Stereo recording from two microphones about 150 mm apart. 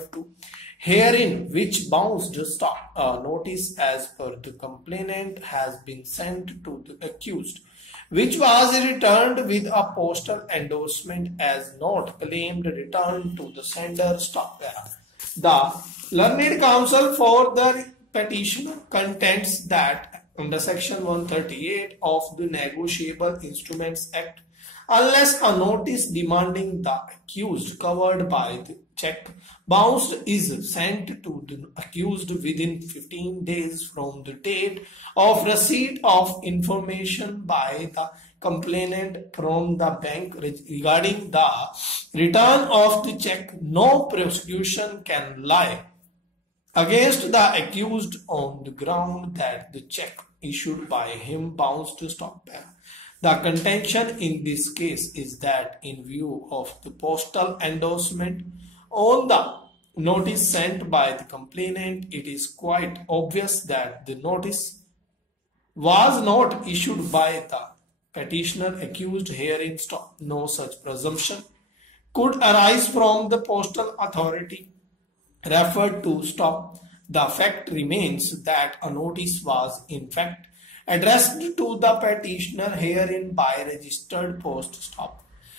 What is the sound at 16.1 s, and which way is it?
A man's voice, 50° left (ahead or behind).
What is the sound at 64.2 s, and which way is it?
Speech, 45° left (ahead or behind).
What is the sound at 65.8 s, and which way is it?
Speech, 50° left (ahead or behind).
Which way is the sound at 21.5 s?
50° left (ahead or behind).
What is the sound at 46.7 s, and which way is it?
Speech, 50° left (ahead or behind).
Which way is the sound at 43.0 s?
50° left (ahead or behind).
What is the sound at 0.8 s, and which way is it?
A man's voice, 45° left (ahead or behind).